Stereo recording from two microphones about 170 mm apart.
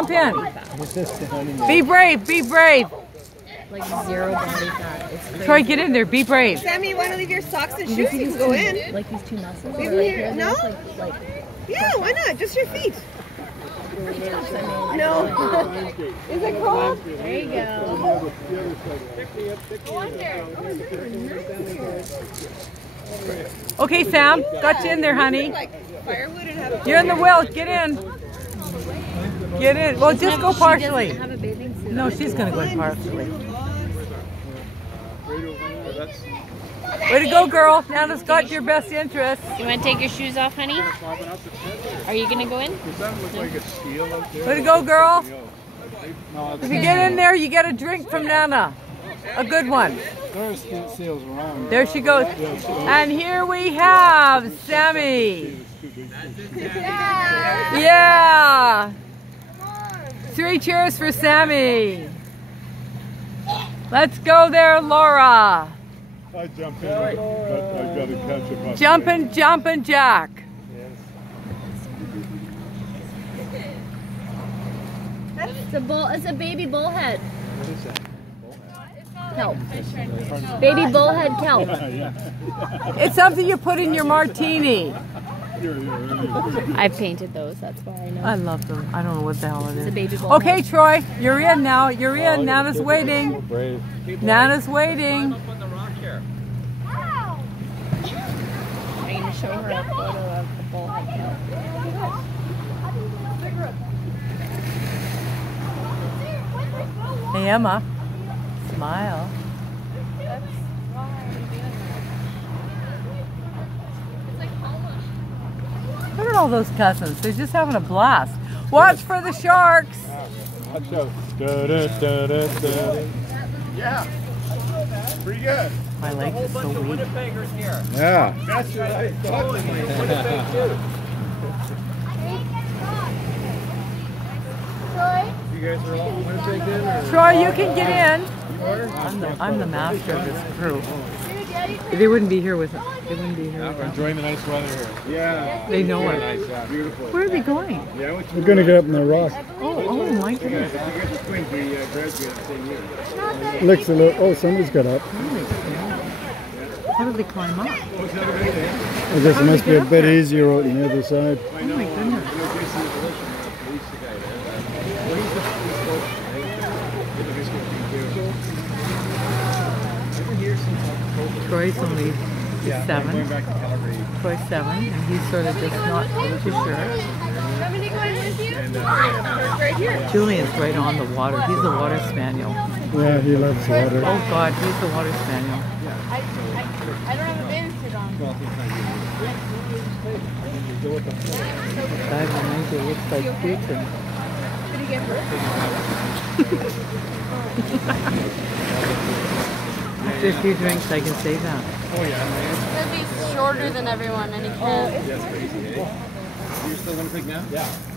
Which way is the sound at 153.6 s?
55° left (ahead or behind).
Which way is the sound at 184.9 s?
Centre (ahead or behind).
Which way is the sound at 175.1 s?
Centre (ahead or behind).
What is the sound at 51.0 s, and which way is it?
Speech, 40° left (ahead or behind).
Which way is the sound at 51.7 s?
10° right (ahead or behind).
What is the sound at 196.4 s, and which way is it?
Speech, centre (ahead or behind).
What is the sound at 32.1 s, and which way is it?
A woman's voice, 10° right (ahead or behind).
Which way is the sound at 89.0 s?
10° right (ahead or behind).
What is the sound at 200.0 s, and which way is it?
Speech, centre (ahead or behind).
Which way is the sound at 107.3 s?
15° right (ahead or behind).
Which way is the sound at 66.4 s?
55° left (ahead or behind).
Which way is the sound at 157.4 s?
Centre (ahead or behind).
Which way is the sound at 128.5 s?
Centre (ahead or behind).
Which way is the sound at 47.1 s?
15° right (ahead or behind).